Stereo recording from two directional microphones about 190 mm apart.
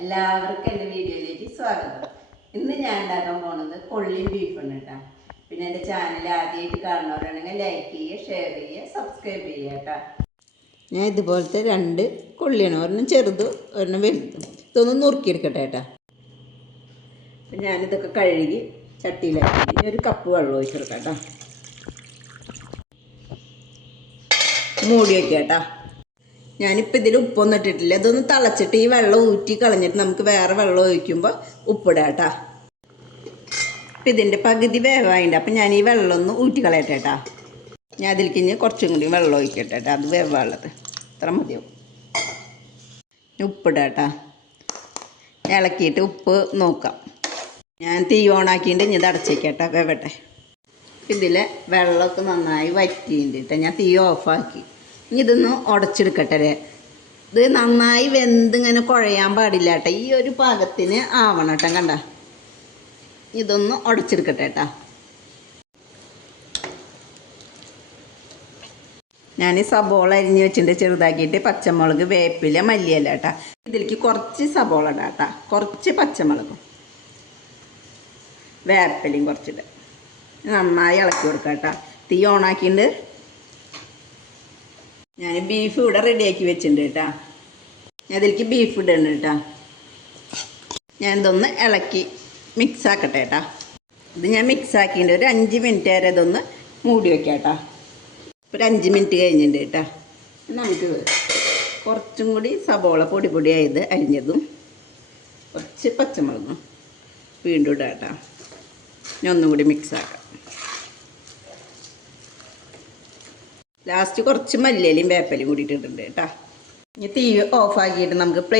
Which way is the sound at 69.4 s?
50° left (ahead or behind).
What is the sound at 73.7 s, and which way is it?
A woman's voice, 65° left (ahead or behind).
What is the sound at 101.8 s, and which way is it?
Speech, 60° left (ahead or behind).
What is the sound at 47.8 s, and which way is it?
Speech, 35° left (ahead or behind).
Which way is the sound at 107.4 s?
50° left (ahead or behind).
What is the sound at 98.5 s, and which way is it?
Speech, 45° left (ahead or behind).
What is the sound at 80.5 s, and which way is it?
A woman's voice, 60° left (ahead or behind).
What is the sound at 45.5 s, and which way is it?
Speech, 50° left (ahead or behind).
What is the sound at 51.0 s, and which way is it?
A woman's voice, 50° left (ahead or behind).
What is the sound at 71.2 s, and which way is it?
A woman's voice, 55° left (ahead or behind).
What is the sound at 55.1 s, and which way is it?
A woman's voice, 55° left (ahead or behind).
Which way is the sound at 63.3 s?
50° left (ahead or behind).